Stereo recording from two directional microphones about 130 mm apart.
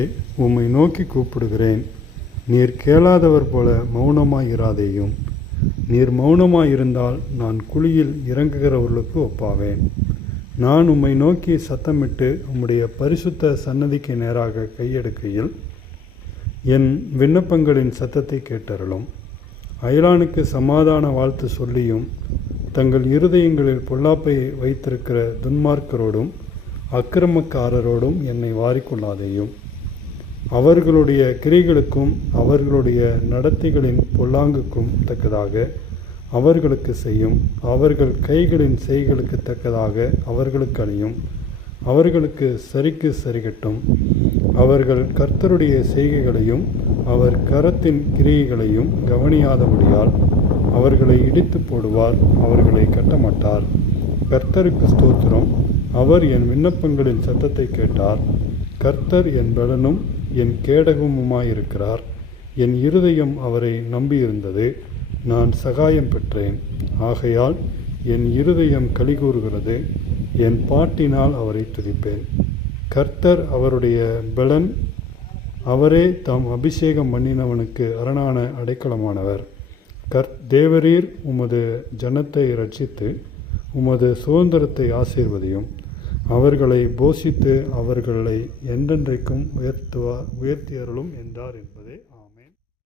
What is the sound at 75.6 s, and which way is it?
A man's voice, 30° left (ahead or behind).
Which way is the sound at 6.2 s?
5° left (ahead or behind).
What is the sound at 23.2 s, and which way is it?
A man's voice, 25° left (ahead or behind).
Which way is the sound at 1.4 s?
30° left (ahead or behind).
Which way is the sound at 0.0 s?
15° left (ahead or behind).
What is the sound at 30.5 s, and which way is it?
A man's voice, 30° left (ahead or behind).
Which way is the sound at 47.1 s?
30° left (ahead or behind).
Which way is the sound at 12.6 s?
40° left (ahead or behind).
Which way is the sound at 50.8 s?
30° left (ahead or behind).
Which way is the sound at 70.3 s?
35° left (ahead or behind).